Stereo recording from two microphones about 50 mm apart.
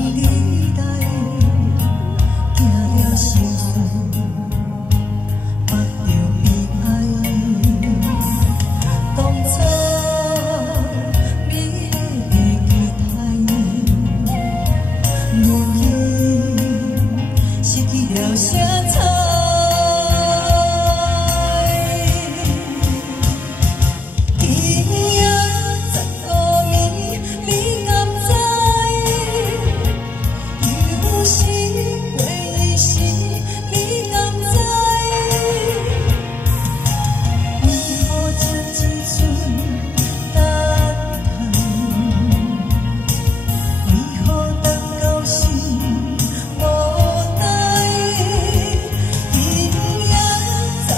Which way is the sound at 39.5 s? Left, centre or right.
Right.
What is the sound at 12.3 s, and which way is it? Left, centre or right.
Music, right.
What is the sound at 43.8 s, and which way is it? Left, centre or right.
Music, right.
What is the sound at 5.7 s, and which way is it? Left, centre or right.
Music, right.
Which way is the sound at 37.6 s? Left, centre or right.
Right.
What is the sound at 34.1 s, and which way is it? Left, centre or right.
Music, right.